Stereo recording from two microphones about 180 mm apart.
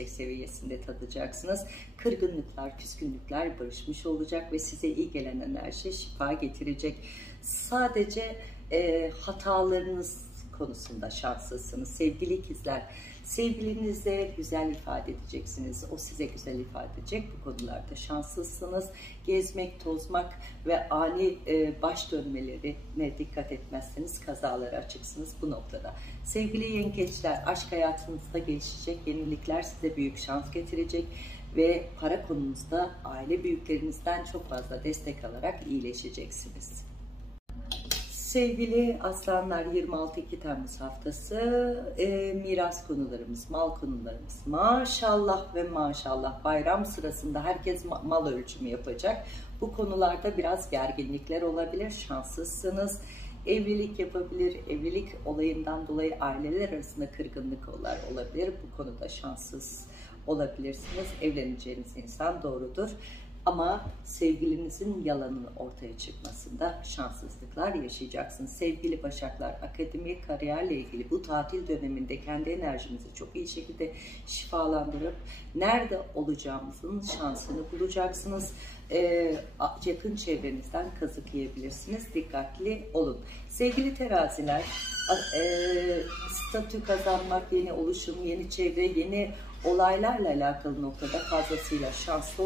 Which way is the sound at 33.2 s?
15° right (ahead or behind).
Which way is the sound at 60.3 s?
15° right (ahead or behind).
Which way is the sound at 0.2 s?
10° right (ahead or behind).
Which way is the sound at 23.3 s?
10° right (ahead or behind).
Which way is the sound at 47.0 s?
15° right (ahead or behind).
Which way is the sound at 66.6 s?
15° right (ahead or behind).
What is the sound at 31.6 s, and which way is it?
Speech, 15° right (ahead or behind).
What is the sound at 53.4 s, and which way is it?
Speech, 15° right (ahead or behind).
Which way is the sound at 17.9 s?
10° right (ahead or behind).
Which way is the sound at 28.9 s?
15° right (ahead or behind).